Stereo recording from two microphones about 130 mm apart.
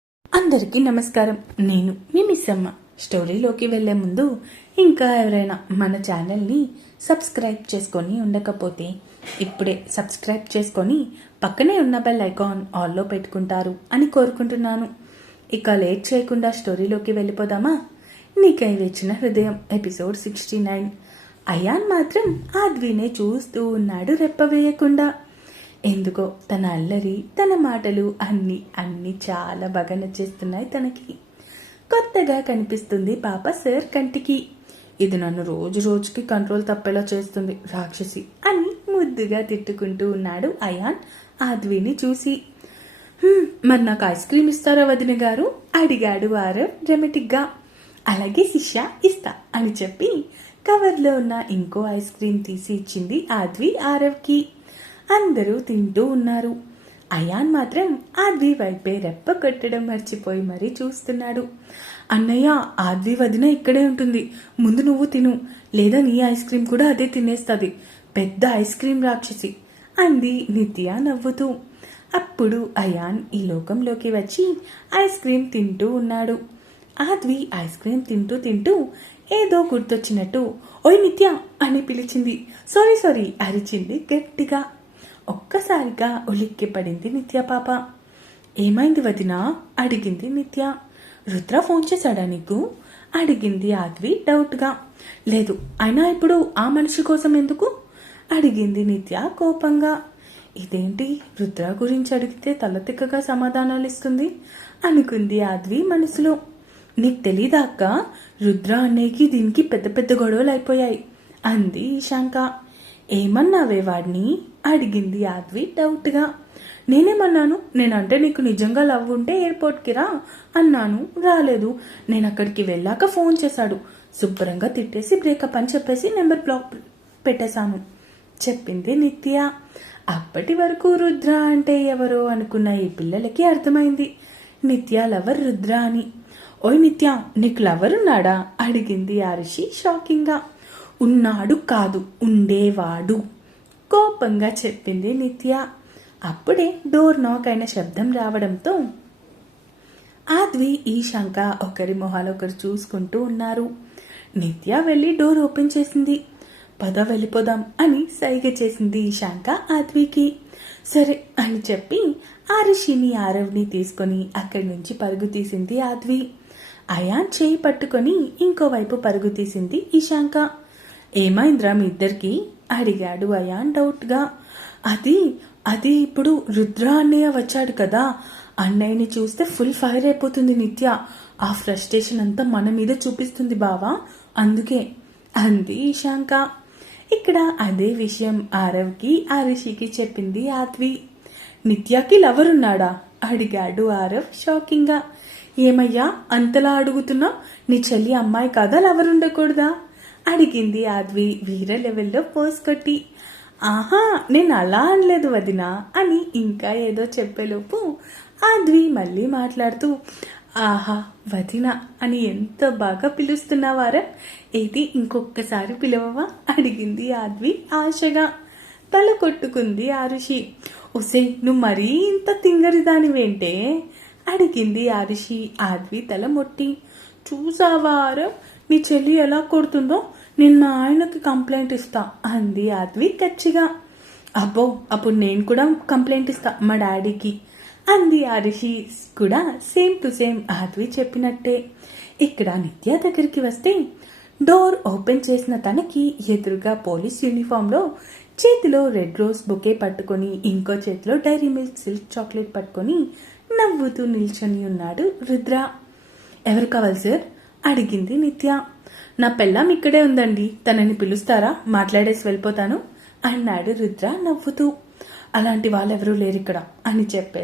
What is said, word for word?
అందరికీ నమస్కారం. నేను మీ మిస్సమ్మ. స్టోరీలోకి వెళ్లే ముందు ఇంకా ఎవరైనా మన ఛానల్ని సబ్స్క్రైబ్ చేసుకొని ఉండకపోతే ఇప్పుడే సబ్స్క్రైబ్ చేసుకొని పక్కనే ఉన్న బెల్ ఐకాన్ ఆల్లో పెట్టుకుంటారు అని కోరుకుంటున్నాను. ఇక లేట్ చేయకుండా స్టోరీలోకి వెళ్ళిపోదామా? నీకై వచ్చిన హృదయం ఎపిసోడ్ సిక్స్టీ నైన్. అయాన్ మాత్రం ఆద్వినే చూస్తూ ఉన్నాడు రెప్పవేయకుండా. ఎందుకో తన అల్లరి, తన మాటలు అన్నీ అన్నీ చాలా బాగా నచ్చేస్తున్నాయి తనకి. కొత్తగా కనిపిస్తుంది పాప సార్ కంటికి. ఇది నన్ను రోజు రోజుకి కంట్రోల్ తప్పేలా చేస్తుంది రాక్షసి అని ముద్దుగా తిట్టుకుంటూ ఉన్నాడు అయాన్ ఆద్విని చూసి. మరి నాకు ఐస్ క్రీమ్ ఇస్తారా వదిన గారు అడిగాడు ఆరవ్ డ్రామాటిక్గా. అలాగే శిష్య ఇస్తా అని చెప్పి కవర్లో ఉన్న ఇంకో ఐస్ క్రీమ్ తీసి ఇచ్చింది ఆద్వి ఆరవ్కి. అందరూ తింటూ ఉన్నారు. అయాన్ మాత్రం ఆద్వి వైపే రెప్ప కొట్టడం మర్చిపోయి మరీ చూస్తున్నాడు. అన్నయ్య, ఆద్వి వదిన ఇక్కడే ఉంటుంది, ముందు నువ్వు తిను, లేదా నీ ఐస్ క్రీమ్ కూడా అదే తినేస్తుంది, పెద్ద ఐస్ క్రీమ్ రాక్షసి అంది నిత్య నవ్వుతూ. అప్పుడు అయాన్ ఈ లోకంలోకి వచ్చి ఐస్ క్రీమ్ తింటూ ఉన్నాడు. ఆద్వి ఐస్ క్రీమ్ తింటూ తింటూ ఏదో గుర్తొచ్చినట్టు ఓయ్ నిత్య అని పిలిచింది. సారీ సారీ అరిచింది గట్టిగా. ఒక్కసారిగా ఉలిక్కి పడింది నిత్య పాప. ఏమైంది వదినా అడిగింది నిత్య. రుద్ర ఫోన్ చేశాడా నీకు అడిగింది ఆద్వి డౌట్గా. లేదు, అయినా ఇప్పుడు ఆ మనిషి కోసం ఎందుకు అడిగింది నిత్య కోపంగా. ఇదేంటి రుద్ర గురించి అడిగితే తలతిక్కగా సమాధానాలు ఇస్తుంది అనుకుంది ఆద్వి మనసులో. నీకు తెలీదా అక్క, రుద్ర అన్నయ్యకి దీనికి పెద్ద పెద్ద గొడవలు అయిపోయాయి అంది ఈశాంక. ఏమన్నావే వాడిని అడిగింది ఆద్వి డౌట్గా. నేనేమన్నాను? నేనంటే నీకు నిజంగా లవ్ ఉంటే ఎయిర్పోర్ట్కి రా అన్నాను, రాలేదు. నేను అక్కడికి వెళ్ళాక ఫోన్ చేశాడు, శుభ్రంగా తిట్టేసి బ్రేకప్ అని చెప్పేసి నెంబర్ బ్లాక్ పెట్టేశాను చెప్పింది నిత్య. అప్పటి వరకు రుద్ర అంటే ఎవరో అనుకున్న ఈ పిల్లలకి అర్థమైంది నిత్య లవర్ రుద్ర అని. ఓయ్ నిత్య, నీకు లవర్ ఉన్నాడా అడిగింది ఆరుషి షాకింగ్గా. ఉన్నాడు కాదు, ఉండేవాడు కోపంగా చెప్పింది నిత్య. అప్పుడే డోర్ నాక్ అయిన శబ్దం రావడంతో ఆద్వి ఈశాంక ఒకరి మొహాలు ఒకరు చూసుకుంటూ ఉన్నారు. నిత్య వెళ్ళి డోర్ ఓపెన్ చేసింది. పద వెళ్ళిపోదాం అని సైగ చేసింది ఈశాంక ఆద్వికి. సరే అని చెప్పి ఆరుషిని ఆరవ్ని తీసుకొని అక్కడి నుంచి పరుగు తీసింది ఆద్వి. అయాన్ చేయి పట్టుకొని ఇంకోవైపు పరుగు తీసింది ఈశాంక. ఏమైందిరా మీ ఇద్దరికి అడిగాడు అయాన్ డౌట్గా. అది అది ఇప్పుడు రుద్ర అన్నయ్య వచ్చాడు కదా, అన్నయ్యని చూస్తే ఫుల్ ఫైర్ అయిపోతుంది నిత్య. ఆ ఫ్రస్ట్రేషన్ అంతా మన మీద చూపిస్తుంది బావా, అందుకే అంది ఈశాంక. ఇక్కడ అదే విషయం ఆరవ్కి ఆరుషికి చెప్పింది ఆద్వి. నిత్యకి లవర్ ఉన్నాడా అడిగాడు ఆరవ్ షాకింగ్గా. ఏమయ్యా అంతలా అడుగుతున్నా, నీ చెల్లి అమ్మాయి కాదా, లవర్ ఉండకూడదా అడిగింది ఆద్వి వీర లెవెల్లో పోస్ కొట్టి. ఆహా, నేను అలా అనలేదు వదినా అని ఇంకా ఏదో చెప్పేలోపు ఆద్వి మళ్ళీ మాట్లాడుతూ ఆహా వదినా అని ఎంత బాగా పిలుస్తున్నావారా, ఏది ఇంకొకసారి పిలవవా అడిగింది ఆద్వి ఆశగా. తల కొట్టుకుంది ఆరుషి. ఒసే, నువ్వు మరీ ఇంత తింగరిదానివేంటే అడిగింది ఆరుషి ఆద్వి తల మొట్టి. చూసావారా నీ చెల్లి ఎలా కొడుతుందో, నేను మా ఆయనకి కంప్లైంట్ ఇస్తా అంది ఆద్వి కచ్చిగా. అబ్బో, అప్పుడు నేను కూడా కంప్లైంట్ ఇస్తా మా డాడీకి అంది ఆరుషి కూడా సేమ్ టు సేమ్ ఆద్వి చెప్పినట్టే. ఇక్కడ నిత్య దగ్గరికి వస్తే డోర్ ఓపెన్ చేసిన తనకి ఎదురుగా పోలీస్ యూనిఫామ్లో చేతిలో రెడ్ రోజ్ బొకే పట్టుకొని ఇంకో చేతిలో డైరీ మిల్క్ సిల్క్ చాక్లెట్ పట్టుకొని నవ్వుతూ నిల్చొని ఉన్నాడు రుద్ర. ఎవరు కావాలి సార్ అడిగింది నిత్య. నా పెళ్ళాం ఇక్కడే ఉందండి, తనని పిలుస్తారా, మాట్లాడేసి వెళ్ళిపోతాను అన్నాడు రుద్ర నవ్వుతూ. అలాంటి వాళ్ళెవరూ లేరు ఇక్కడ అని చెప్పారు.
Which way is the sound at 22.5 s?
20° right (ahead or behind).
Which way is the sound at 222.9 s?
20° right (ahead or behind).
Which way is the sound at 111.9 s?
20° right (ahead or behind).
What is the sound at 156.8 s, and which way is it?
A woman's voice, 25° right (ahead or behind).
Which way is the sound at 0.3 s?
30° right (ahead or behind).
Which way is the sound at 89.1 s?
20° right (ahead or behind).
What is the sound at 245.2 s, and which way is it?
A woman's voice, 25° right (ahead or behind).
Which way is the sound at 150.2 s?
25° right (ahead or behind).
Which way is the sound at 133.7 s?
20° right (ahead or behind).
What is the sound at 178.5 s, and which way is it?
Speech, 25° right (ahead or behind).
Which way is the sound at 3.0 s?
40° right (ahead or behind).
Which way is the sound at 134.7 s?
20° right (ahead or behind).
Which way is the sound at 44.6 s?
25° right (ahead or behind).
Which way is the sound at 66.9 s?
20° right (ahead or behind).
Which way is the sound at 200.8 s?
20° right (ahead or behind).